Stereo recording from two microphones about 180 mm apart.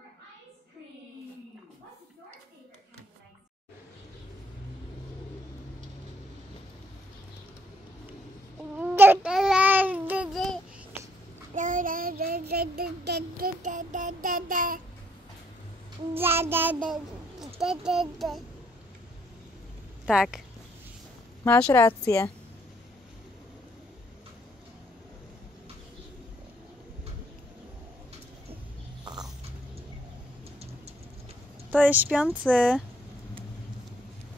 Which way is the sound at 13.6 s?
45° right (ahead or behind).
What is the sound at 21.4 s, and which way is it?
A woman's voice, 10° left (ahead or behind).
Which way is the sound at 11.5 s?
45° right (ahead or behind).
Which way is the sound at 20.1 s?
5° right (ahead or behind).